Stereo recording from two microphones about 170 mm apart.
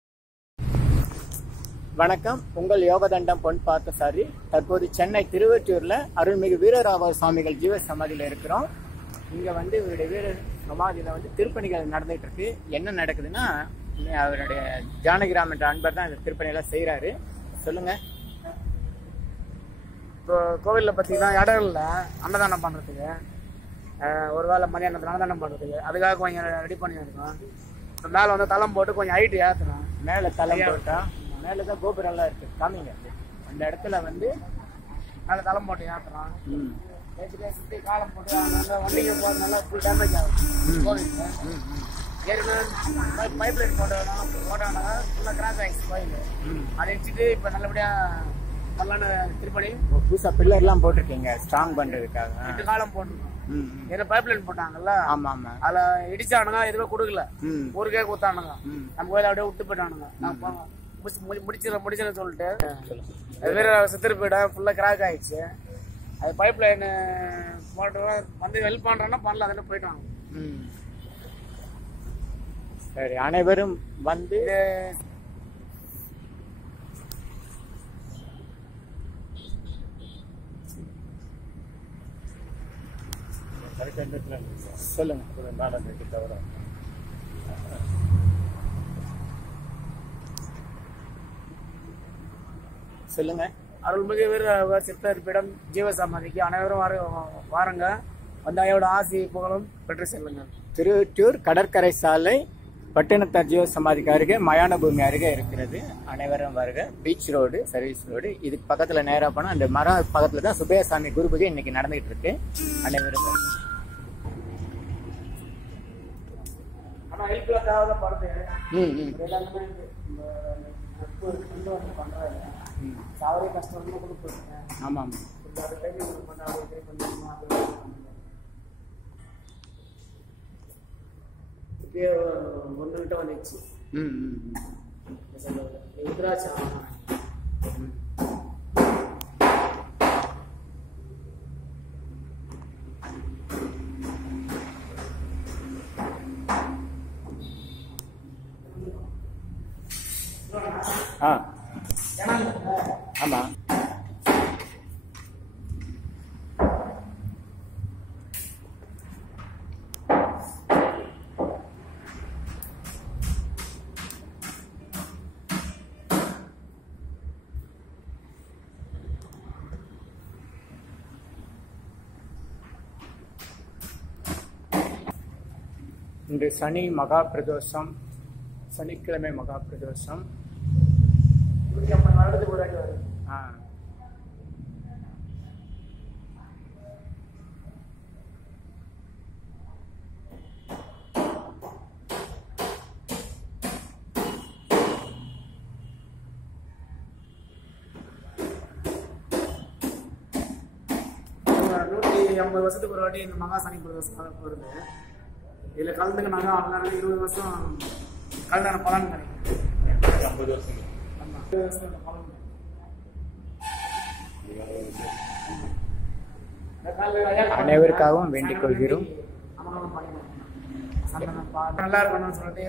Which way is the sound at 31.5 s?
25° left (ahead or behind).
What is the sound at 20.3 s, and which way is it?
Speech, 5° left (ahead or behind).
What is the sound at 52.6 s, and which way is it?
Speech, centre (ahead or behind).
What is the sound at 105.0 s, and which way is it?
Speech, 15° left (ahead or behind).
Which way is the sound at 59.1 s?
15° left (ahead or behind).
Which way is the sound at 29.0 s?
10° right (ahead or behind).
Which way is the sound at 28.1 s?
5° left (ahead or behind).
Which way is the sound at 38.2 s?
30° left (ahead or behind).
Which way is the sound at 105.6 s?
Centre (ahead or behind).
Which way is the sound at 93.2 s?
Centre (ahead or behind).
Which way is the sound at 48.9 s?
20° left (ahead or behind).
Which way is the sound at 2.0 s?
5° left (ahead or behind).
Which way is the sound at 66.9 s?
50° left (ahead or behind).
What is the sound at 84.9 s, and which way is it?
Speech, centre (ahead or behind).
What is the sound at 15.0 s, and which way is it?
Speech, 15° left (ahead or behind).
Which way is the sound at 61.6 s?
Centre (ahead or behind).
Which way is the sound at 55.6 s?
5° right (ahead or behind).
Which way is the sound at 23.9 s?
10° right (ahead or behind).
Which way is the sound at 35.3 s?
5° right (ahead or behind).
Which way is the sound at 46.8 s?
Centre (ahead or behind).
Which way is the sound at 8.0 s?
5° left (ahead or behind).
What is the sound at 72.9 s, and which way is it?
A man's voice, 10° left (ahead or behind).